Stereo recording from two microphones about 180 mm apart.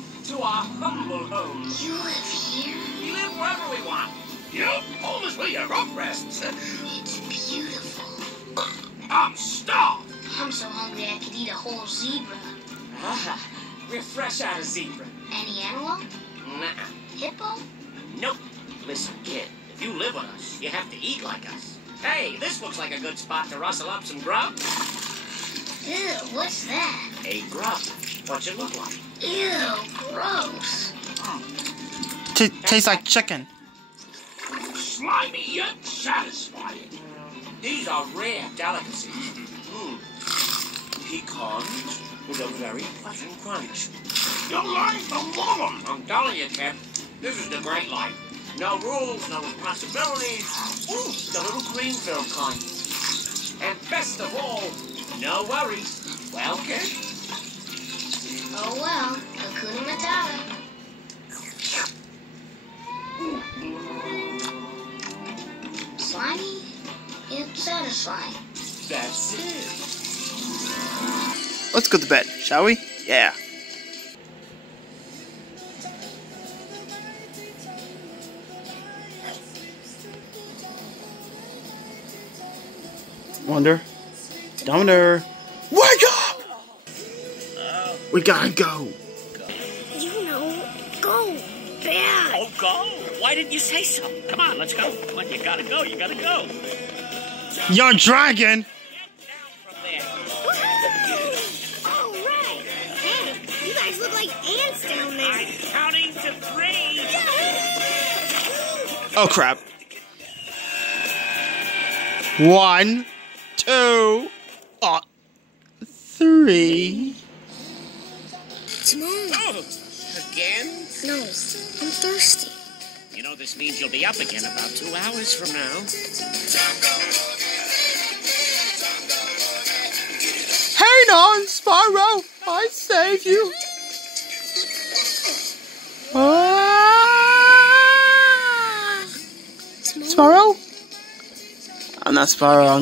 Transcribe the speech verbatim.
To our humble home. You live here? We live wherever we want. Yep, almost where your rope rests. It's beautiful. I'm starved. I'm so hungry I could eat a whole zebra. Ah, we're fresh out of zebra. Any antelope? Nuh-uh. Hippo? Nope. Listen, kid, if you live with us, you have to eat like us. Hey, this looks like a good spot to rustle up some grub. Ew, what's that? A grub. What's it look like? Ew, gross. Oh. T tastes like chicken. Slimy yet satisfying. These are rare delicacies. Mm. Pecans with a very pleasant crunch. You're lying to mama. I'm telling you, Kip, this is the great life. No rules, no responsibilities. Ooh, the little cream-filled kind. And best of all, no worries. Well, kid? Oh, well. Hakuna Matata. Slimy, yet satisfying. That's it. Let's go to bed, shall we? Yeah. Wonder, Wonder, wake up! We gotta go. You know, go. Bad. Oh, go. Why didn't you say so? Come on, let's go. Come on, you gotta go. You gotta go. You're dragon. Get down from there. All right. Hey, you guys look like ants down there. I'm counting to three. Oh crap. One, two, uh, three. Timon. Oh, again? No, I'm thirsty. You know, this means you'll be up again about two hours from now. Hang on, Spyro. I saved you. Ah! Spyro? I'm not Spyro.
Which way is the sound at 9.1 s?
Centre (ahead or behind).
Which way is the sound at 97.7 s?
5° right (ahead or behind).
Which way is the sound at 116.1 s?
5° right (ahead or behind).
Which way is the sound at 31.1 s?
Centre (ahead or behind).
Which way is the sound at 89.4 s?
40° left (ahead or behind).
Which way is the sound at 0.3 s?
5° left (ahead or behind).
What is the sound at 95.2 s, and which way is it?
Speech, 40° left (ahead or behind).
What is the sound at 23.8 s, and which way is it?
A child's voice, centre (ahead or behind).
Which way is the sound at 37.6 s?
Centre (ahead or behind).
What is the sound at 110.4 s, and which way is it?
Music, 40° left (ahead or behind).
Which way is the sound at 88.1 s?
10° left (ahead or behind).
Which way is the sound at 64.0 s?
Centre (ahead or behind).